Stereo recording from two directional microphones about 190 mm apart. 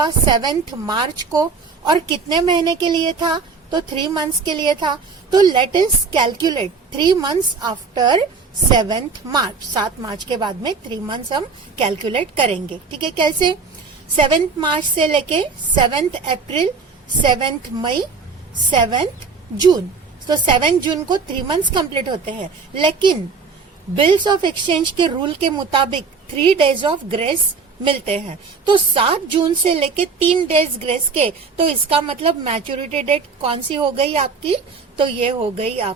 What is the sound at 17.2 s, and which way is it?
A woman's voice, 25° right (ahead or behind).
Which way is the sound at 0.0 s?
25° right (ahead or behind).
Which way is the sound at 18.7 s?
25° right (ahead or behind).